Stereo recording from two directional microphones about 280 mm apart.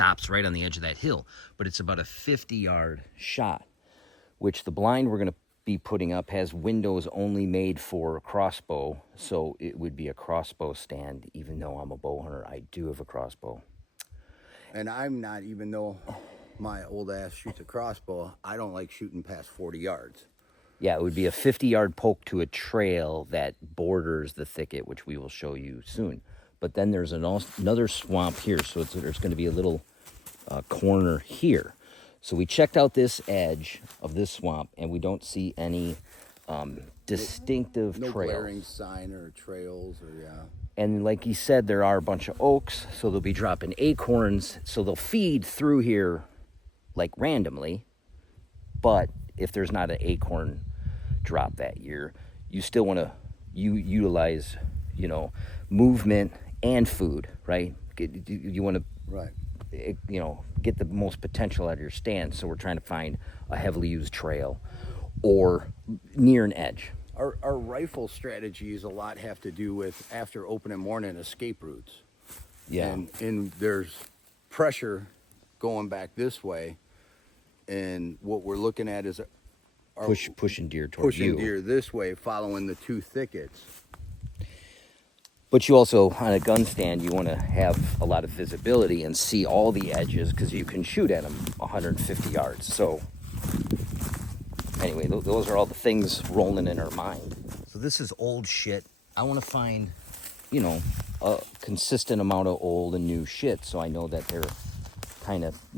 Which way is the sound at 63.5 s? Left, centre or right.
Centre.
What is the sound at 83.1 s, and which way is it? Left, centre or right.
Speech, centre.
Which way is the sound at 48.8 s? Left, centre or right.
Centre.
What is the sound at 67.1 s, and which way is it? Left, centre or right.
Speech, centre.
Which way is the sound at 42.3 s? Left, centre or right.
Centre.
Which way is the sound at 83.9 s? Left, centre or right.
Centre.